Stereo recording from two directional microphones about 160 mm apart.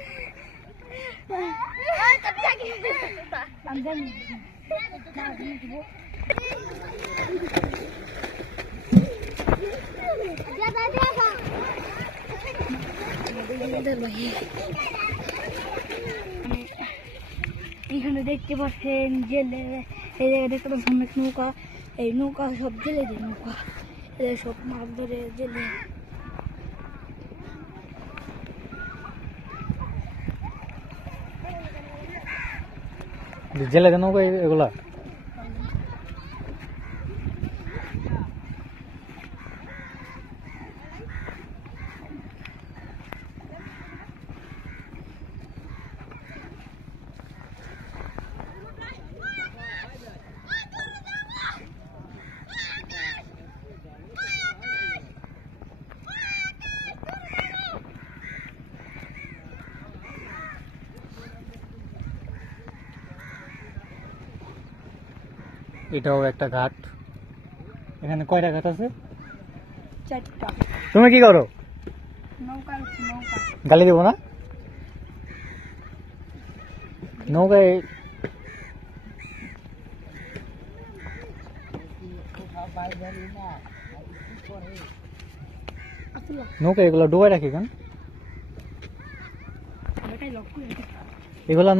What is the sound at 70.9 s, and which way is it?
Speech, 15° right (ahead or behind).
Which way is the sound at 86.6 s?
20° right (ahead or behind).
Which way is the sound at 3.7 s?
50° right (ahead or behind).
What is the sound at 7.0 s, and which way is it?
Speech, 90° right.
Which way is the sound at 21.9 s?
45° right (ahead or behind).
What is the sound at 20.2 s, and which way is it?
Speech, 55° right (ahead or behind).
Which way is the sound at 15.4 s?
60° right (ahead or behind).